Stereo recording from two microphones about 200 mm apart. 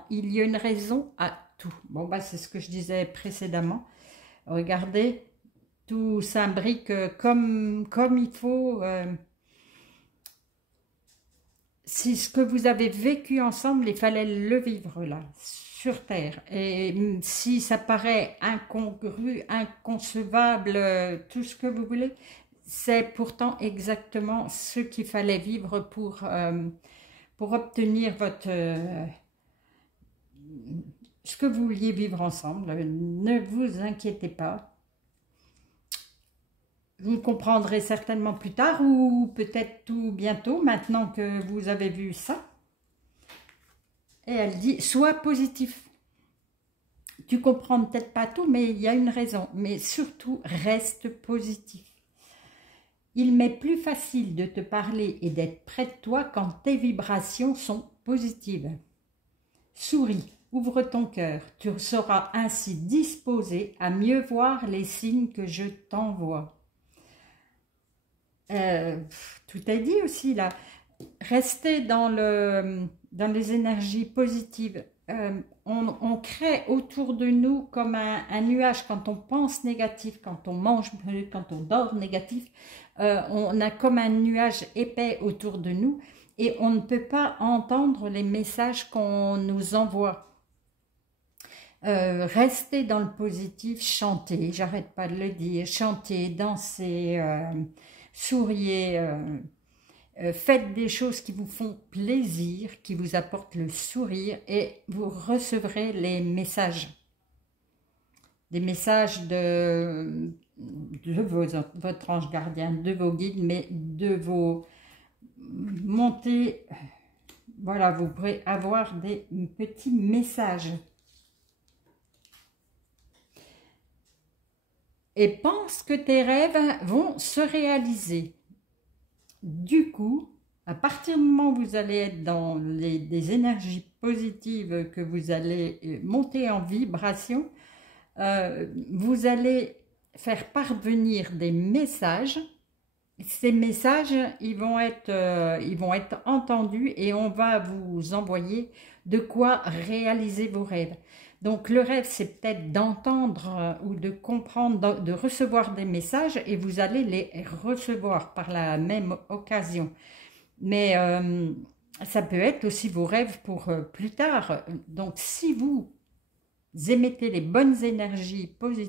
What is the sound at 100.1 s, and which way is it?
Speech, 45° right (ahead or behind).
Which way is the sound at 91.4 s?
40° right (ahead or behind).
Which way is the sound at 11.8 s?
45° right (ahead or behind).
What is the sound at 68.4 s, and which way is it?
Speech, 40° right (ahead or behind).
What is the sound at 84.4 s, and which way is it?
Speech, 40° right (ahead or behind).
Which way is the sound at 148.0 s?
40° right (ahead or behind).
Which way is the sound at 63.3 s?
40° right (ahead or behind).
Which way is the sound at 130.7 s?
40° right (ahead or behind).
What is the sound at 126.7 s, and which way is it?
A woman's voice, 45° right (ahead or behind).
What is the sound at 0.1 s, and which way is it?
A woman's voice, 45° right (ahead or behind).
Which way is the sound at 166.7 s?
40° right (ahead or behind).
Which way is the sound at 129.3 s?
40° right (ahead or behind).